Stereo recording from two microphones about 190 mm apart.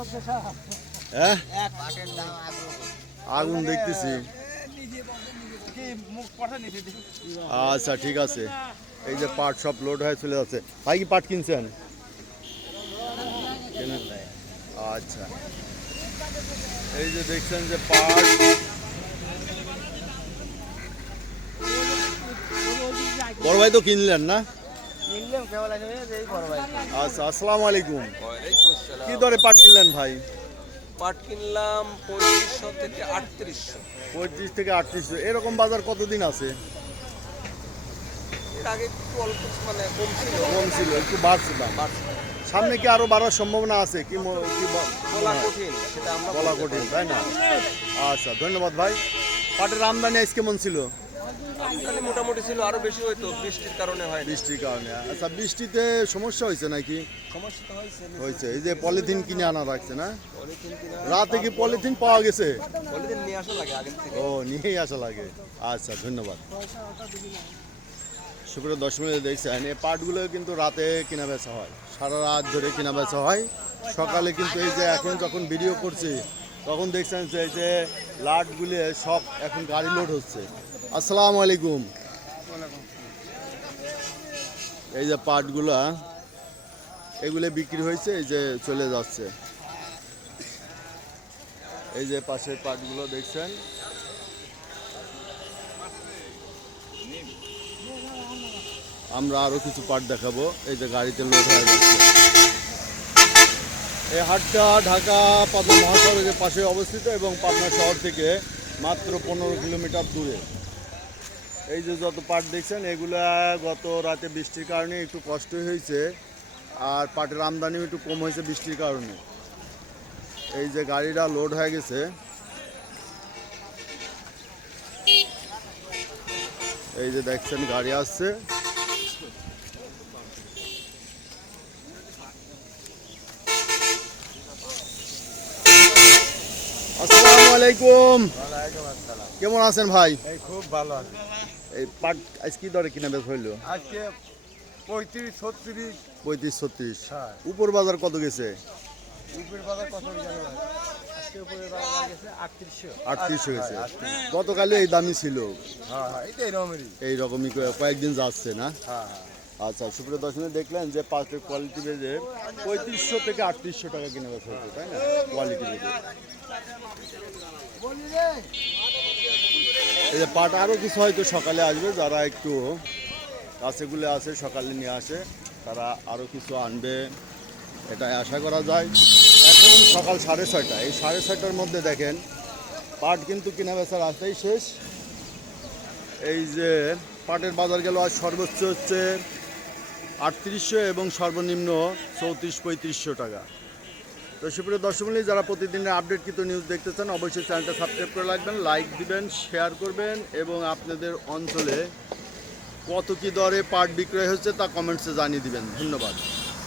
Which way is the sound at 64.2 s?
20° right (ahead or behind).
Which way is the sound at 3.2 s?
15° right (ahead or behind).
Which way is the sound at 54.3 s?
20° right (ahead or behind).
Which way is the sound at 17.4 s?
60° left (ahead or behind).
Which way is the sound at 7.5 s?
30° right (ahead or behind).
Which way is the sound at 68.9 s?
25° right (ahead or behind).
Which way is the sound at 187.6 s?
25° right (ahead or behind).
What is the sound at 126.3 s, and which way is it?
Vehicle, 30° right (ahead or behind).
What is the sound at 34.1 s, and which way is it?
Speech, 15° right (ahead or behind).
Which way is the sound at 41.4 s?
60° left (ahead or behind).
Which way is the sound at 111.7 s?
15° right (ahead or behind).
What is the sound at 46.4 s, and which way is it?
A man's voice, 20° right (ahead or behind).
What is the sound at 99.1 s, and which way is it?
Speech, 25° right (ahead or behind).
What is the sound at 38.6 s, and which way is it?
Speech, centre (ahead or behind).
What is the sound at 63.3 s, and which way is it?
Speech, centre (ahead or behind).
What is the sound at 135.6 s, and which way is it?
Vehicle, 60° right (ahead or behind).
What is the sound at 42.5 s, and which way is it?
Speech, 15° right (ahead or behind).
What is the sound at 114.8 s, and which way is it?
Speech, 15° right (ahead or behind).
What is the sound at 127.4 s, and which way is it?
Speech, 5° right (ahead or behind).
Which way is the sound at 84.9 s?
25° right (ahead or behind).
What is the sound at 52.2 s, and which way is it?
Speech, 5° right (ahead or behind).